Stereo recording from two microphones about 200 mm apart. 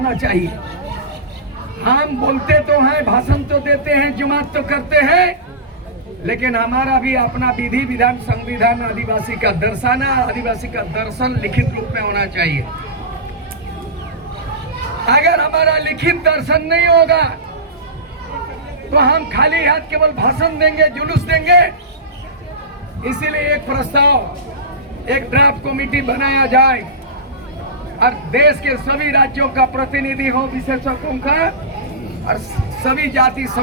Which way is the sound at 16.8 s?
55° right (ahead or behind).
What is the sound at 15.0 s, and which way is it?
A man's voice, 55° right (ahead or behind).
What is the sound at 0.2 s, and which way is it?
Speech, 55° right (ahead or behind).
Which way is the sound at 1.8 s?
55° right (ahead or behind).